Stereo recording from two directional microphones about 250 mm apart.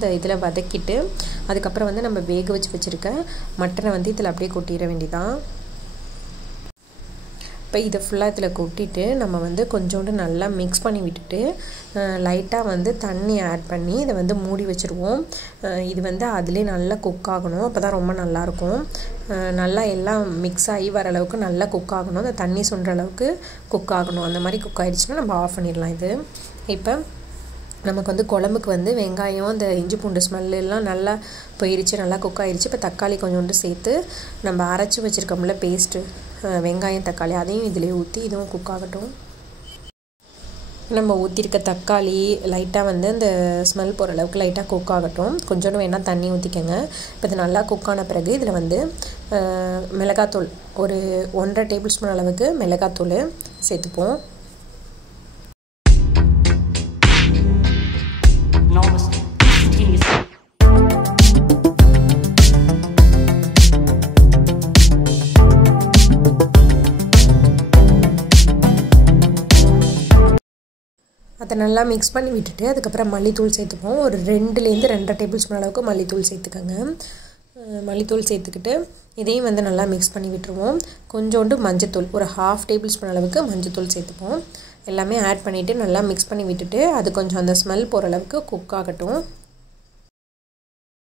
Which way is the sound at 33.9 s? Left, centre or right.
Centre.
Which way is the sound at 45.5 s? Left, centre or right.
Centre.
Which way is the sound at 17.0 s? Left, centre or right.
Centre.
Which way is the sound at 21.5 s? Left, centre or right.
Centre.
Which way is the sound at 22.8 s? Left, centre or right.
Centre.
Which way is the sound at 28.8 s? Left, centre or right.
Centre.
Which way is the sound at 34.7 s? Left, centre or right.
Centre.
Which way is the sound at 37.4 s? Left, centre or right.
Centre.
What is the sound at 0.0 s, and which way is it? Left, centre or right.
A woman's voice, centre.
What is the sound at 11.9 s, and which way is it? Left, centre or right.
A woman's voice, centre.